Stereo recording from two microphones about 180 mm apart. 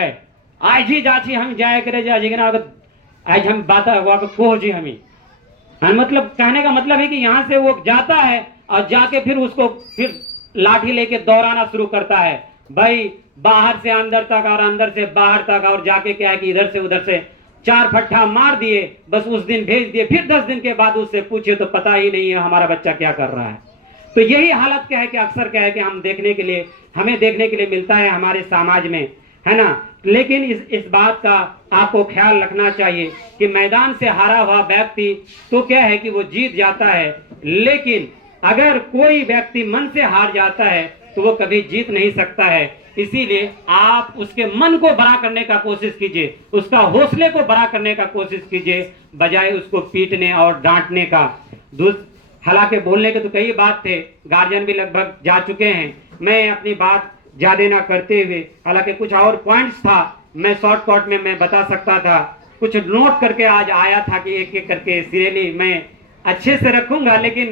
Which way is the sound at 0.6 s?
60° right (ahead or behind).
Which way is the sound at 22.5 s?
50° right (ahead or behind).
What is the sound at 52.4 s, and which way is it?
Speech, 60° right (ahead or behind).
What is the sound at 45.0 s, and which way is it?
Speech, 65° right (ahead or behind).